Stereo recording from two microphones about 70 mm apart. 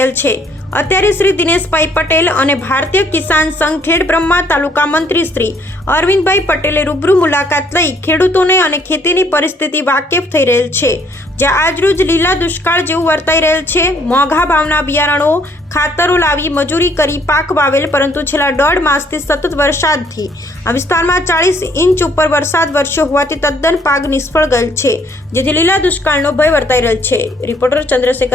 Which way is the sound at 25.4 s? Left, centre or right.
Left.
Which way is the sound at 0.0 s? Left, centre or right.
Left.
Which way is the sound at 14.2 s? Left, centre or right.
Left.